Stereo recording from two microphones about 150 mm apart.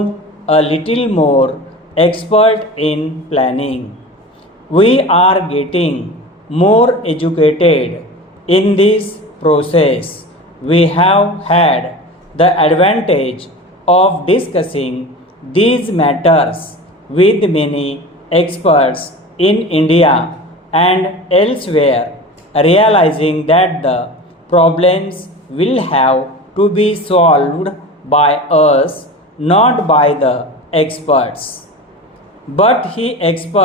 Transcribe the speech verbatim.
a little more expert in planning. We are getting more educated in this process. We have had the advantage of discussing these matters with many experts in India and elsewhere, realizing that the problems will have to be solved by us, not by the experts. But he experts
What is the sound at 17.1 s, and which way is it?
Speech, 40° left (ahead or behind).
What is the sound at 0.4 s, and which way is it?
A man's voice, 40° left (ahead or behind).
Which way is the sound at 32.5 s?
40° left (ahead or behind).